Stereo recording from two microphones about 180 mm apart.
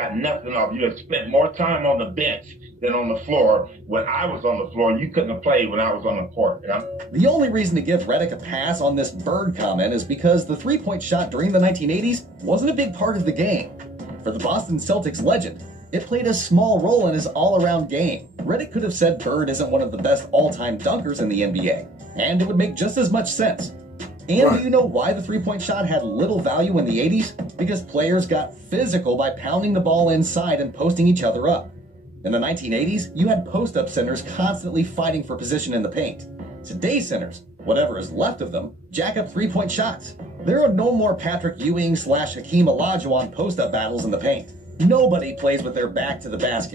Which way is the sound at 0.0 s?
45° right (ahead or behind).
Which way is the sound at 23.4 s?
45° right (ahead or behind).